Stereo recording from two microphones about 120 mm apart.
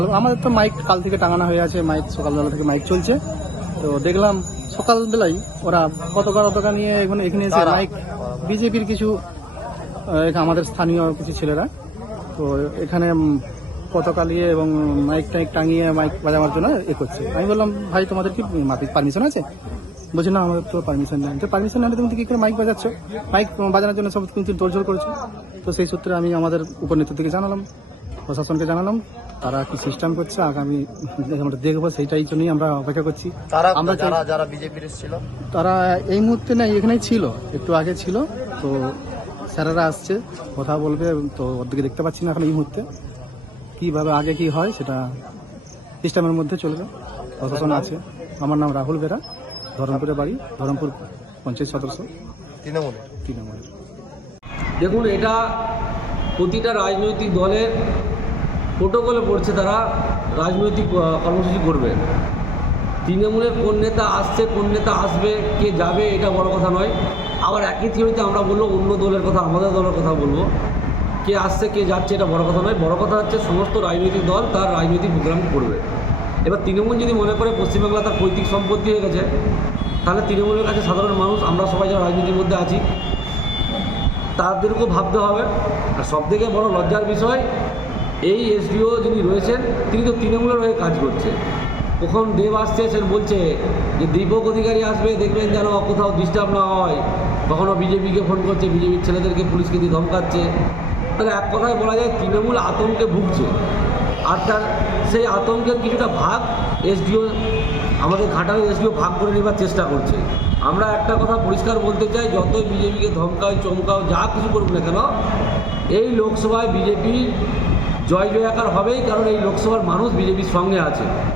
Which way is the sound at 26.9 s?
55° right (ahead or behind).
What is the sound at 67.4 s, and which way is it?
Speech, 50° right (ahead or behind).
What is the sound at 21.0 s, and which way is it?
Speech, 20° right (ahead or behind).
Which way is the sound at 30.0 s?
60° right (ahead or behind).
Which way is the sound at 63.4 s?
50° right (ahead or behind).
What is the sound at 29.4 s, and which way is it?
Speech, 15° right (ahead or behind).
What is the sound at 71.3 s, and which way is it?
Speech, 50° right (ahead or behind).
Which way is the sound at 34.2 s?
5° right (ahead or behind).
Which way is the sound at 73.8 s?
15° right (ahead or behind).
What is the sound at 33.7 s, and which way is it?
Speech, 15° right (ahead or behind).